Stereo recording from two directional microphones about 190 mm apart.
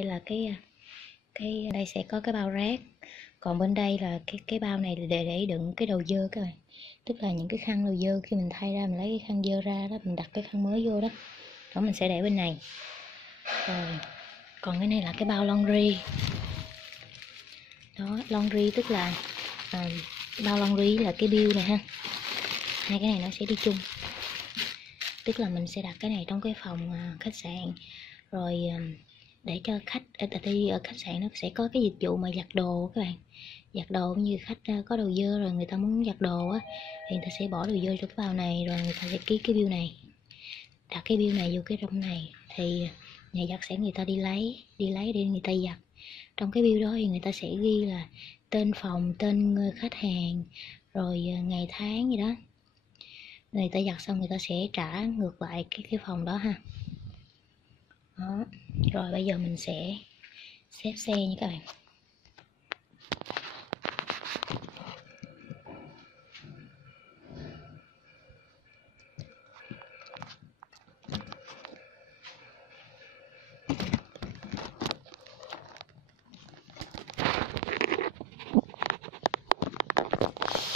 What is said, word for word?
Đây là cái cái đây sẽ có cái bao rác, còn bên đây là cái cái bao này để để đựng cái đồ dơ các bạn, tức là những cái khăn đồ dơ khi mình thay ra mình lấy cái khăn dơ ra đó, mình đặt cái khăn mới vô đó, đó mình sẽ để bên này. Rồi còn cái này là cái bao laundry đó, laundry tức là à, bao laundry là cái bill này ha, hai cái này nó sẽ đi chung, tức là mình sẽ đặt cái này trong cái phòng à, khách sạn, rồi à, để cho khách ở, ở khách sạn nó sẽ có cái dịch vụ mà giặt đồ các bạn, giặt đồ như khách có đồ dơ rồi người ta muốn giặt đồ á thì người ta sẽ bỏ đồ dơ cho cái bao này, rồi người ta sẽ ký cái bill này, đặt cái bill này vô cái trong này, thì nhà giặt sẽ người ta đi lấy đi lấy để người ta giặt. Trong cái bill đó thì người ta sẽ ghi là tên phòng, tên khách hàng, rồi ngày tháng gì đó, người ta giặt xong người ta sẽ trả ngược lại cái cái phòng đó ha. Đó. Rồi bây giờ mình sẽ xếp xe nha các bạn.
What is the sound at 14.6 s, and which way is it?
A woman's voice, 5° right (ahead or behind).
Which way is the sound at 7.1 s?
25° right (ahead or behind).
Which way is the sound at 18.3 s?
5° left (ahead or behind).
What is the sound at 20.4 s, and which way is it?
Speech, centre (ahead or behind).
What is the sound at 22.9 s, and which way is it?
Speech, centre (ahead or behind).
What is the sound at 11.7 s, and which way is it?
Speech, 10° right (ahead or behind).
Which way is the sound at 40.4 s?
Centre (ahead or behind).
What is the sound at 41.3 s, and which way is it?
Speech, centre (ahead or behind).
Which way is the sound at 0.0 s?
Centre (ahead or behind).